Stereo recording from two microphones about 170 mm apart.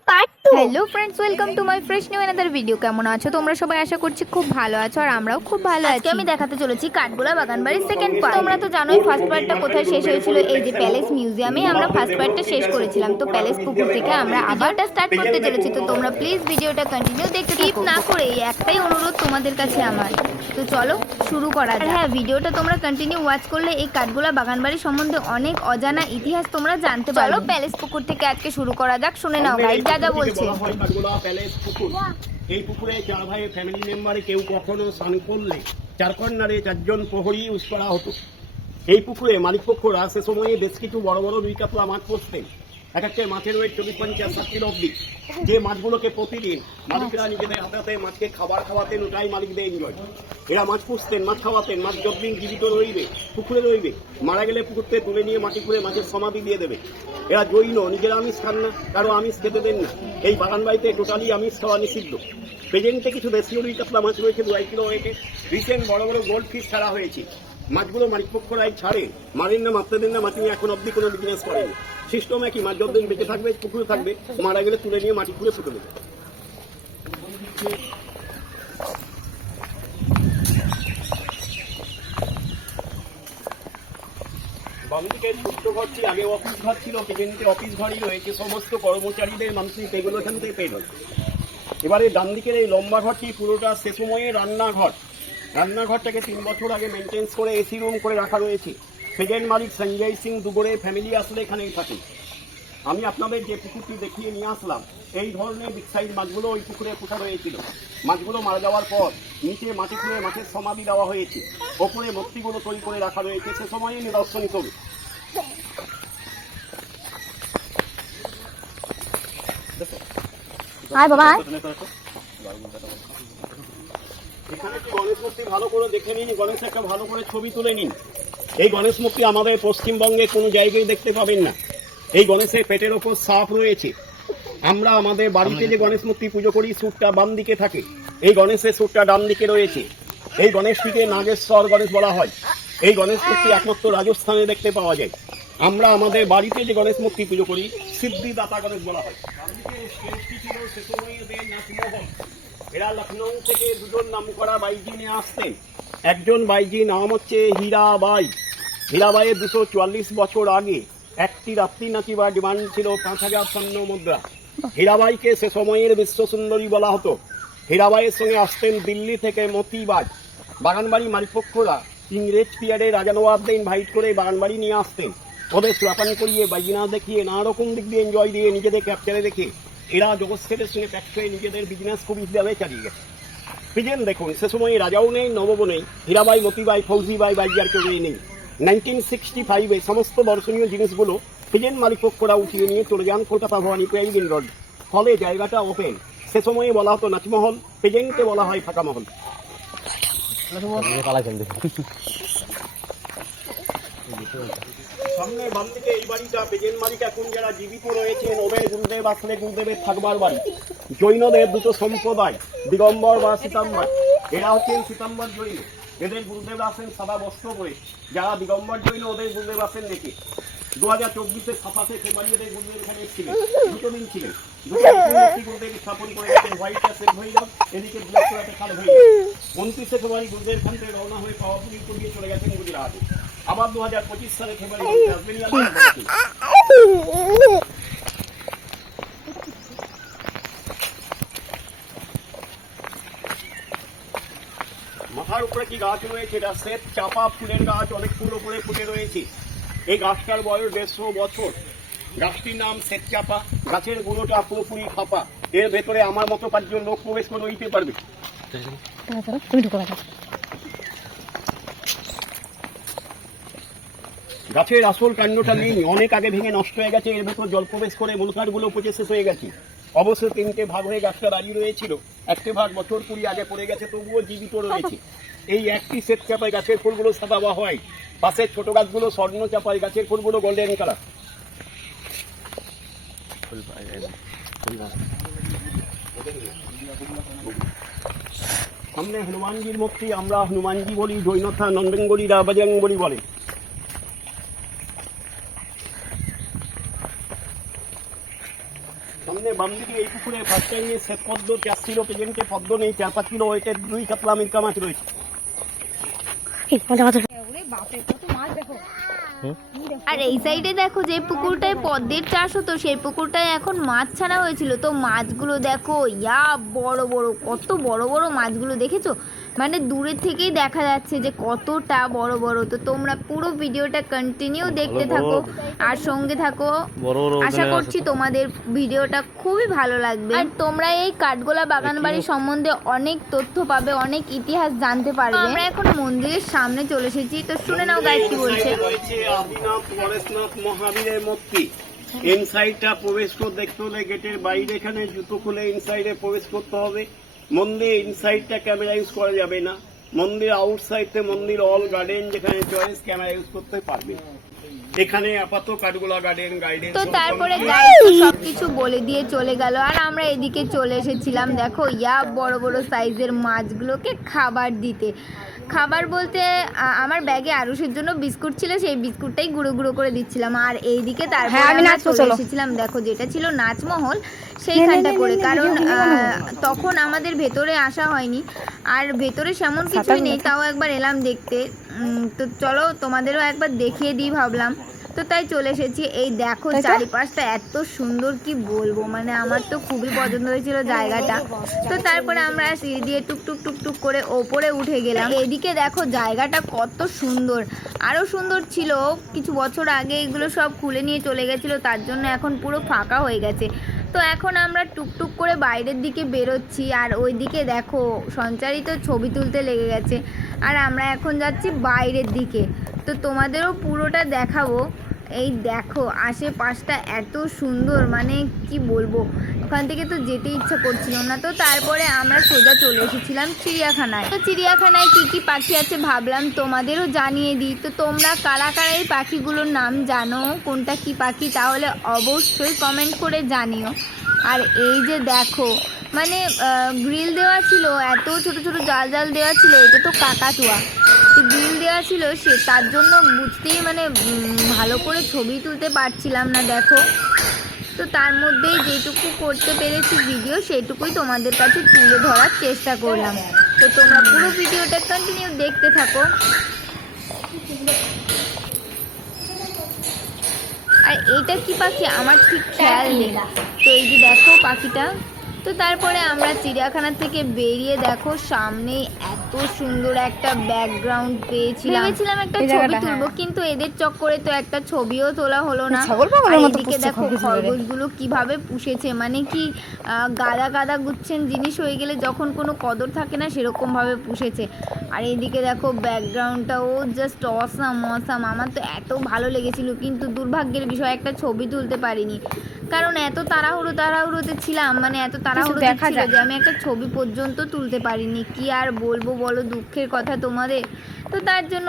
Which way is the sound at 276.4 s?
5° left (ahead or behind).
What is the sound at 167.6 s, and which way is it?
Speech, 40° left (ahead or behind).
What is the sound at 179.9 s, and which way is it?
Speech, 90° left.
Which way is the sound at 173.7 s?
50° left (ahead or behind).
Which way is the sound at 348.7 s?
15° left (ahead or behind).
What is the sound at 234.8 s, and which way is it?
Speech, 5° left (ahead or behind).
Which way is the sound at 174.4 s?
35° left (ahead or behind).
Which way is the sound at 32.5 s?
35° left (ahead or behind).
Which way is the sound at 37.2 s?
45° left (ahead or behind).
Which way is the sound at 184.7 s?
35° left (ahead or behind).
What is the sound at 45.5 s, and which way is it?
Speech, 20° left (ahead or behind).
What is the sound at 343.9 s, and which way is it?
A woman's voice, 5° left (ahead or behind).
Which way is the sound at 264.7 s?
60° left (ahead or behind).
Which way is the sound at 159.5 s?
20° left (ahead or behind).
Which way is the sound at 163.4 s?
75° left (ahead or behind).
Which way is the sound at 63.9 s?
15° left (ahead or behind).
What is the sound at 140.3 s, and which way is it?
Speech, 15° right (ahead or behind).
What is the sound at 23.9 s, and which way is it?
Speech, centre (ahead or behind).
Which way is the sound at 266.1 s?
50° left (ahead or behind).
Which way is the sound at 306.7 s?
15° right (ahead or behind).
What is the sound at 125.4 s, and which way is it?
Speech, 25° right (ahead or behind).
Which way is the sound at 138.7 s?
5° right (ahead or behind).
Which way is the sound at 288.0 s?
20° left (ahead or behind).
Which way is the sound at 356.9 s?
Centre (ahead or behind).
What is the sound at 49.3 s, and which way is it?
A man's voice, 25° left (ahead or behind).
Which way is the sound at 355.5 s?
80° left.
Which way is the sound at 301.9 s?
Centre (ahead or behind).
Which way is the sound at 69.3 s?
15° left (ahead or behind).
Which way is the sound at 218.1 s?
Centre (ahead or behind).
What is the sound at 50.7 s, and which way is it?
A man's voice, 25° left (ahead or behind).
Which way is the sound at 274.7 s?
Centre (ahead or behind).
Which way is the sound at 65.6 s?
70° left (ahead or behind).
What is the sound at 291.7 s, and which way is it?
A man's voice, 35° right (ahead or behind).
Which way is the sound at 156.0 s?
60° left (ahead or behind).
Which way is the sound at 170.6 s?
30° left (ahead or behind).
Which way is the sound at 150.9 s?
Centre (ahead or behind).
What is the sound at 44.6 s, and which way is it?
Speech, 60° left (ahead or behind).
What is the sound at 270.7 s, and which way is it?
Speech, 15° left (ahead or behind).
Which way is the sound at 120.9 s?
Centre (ahead or behind).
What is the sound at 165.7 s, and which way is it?
Speech, 35° left (ahead or behind).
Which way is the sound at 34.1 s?
80° left.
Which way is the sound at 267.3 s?
40° left (ahead or behind).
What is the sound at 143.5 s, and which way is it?
Speech, 30° right (ahead or behind).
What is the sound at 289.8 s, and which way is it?
Speech, 5° right (ahead or behind).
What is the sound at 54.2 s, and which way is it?
A man's voice, 35° left (ahead or behind).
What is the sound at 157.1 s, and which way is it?
Speech, 35° left (ahead or behind).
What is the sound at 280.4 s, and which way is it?
Speech, 45° left (ahead or behind).